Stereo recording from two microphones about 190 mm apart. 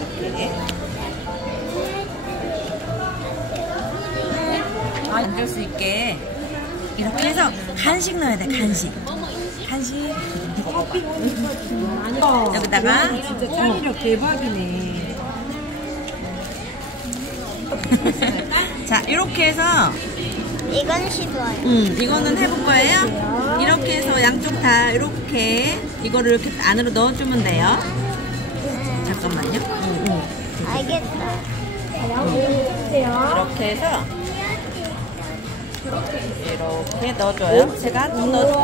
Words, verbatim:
앉을 수 있게 이렇게 해서 간식 넣어야 돼. 간식 간식 여기다가 진짜 창의력 대박이네. 자 이렇게 해서 이건 쉬워요. 음, 이거는 해볼 거예요. 이렇게 해서 양쪽 다 이렇게 이거를 이렇게 안으로 넣어주면 돼요. 잠깐만요. 응, 응. 알겠다. 이렇게 해서 이렇게 넣어줘요. 제가 한쪽 넣어줄게요.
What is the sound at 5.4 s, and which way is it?
Music, 55° left (ahead or behind).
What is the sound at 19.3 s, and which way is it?
A woman's voice, 65° left (ahead or behind).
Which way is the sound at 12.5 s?
75° left (ahead or behind).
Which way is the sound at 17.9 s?
65° left (ahead or behind).